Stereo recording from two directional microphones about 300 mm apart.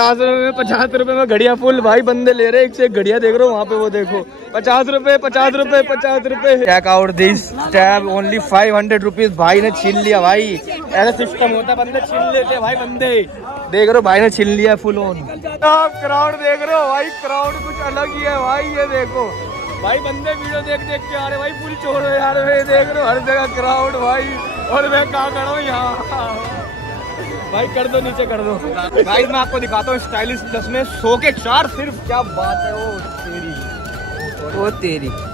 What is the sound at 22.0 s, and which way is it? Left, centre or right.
Speech, centre.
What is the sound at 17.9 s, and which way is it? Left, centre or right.
Speech, left.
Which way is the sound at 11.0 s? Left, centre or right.
Centre.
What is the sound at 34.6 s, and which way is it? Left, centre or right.
Speech, centre.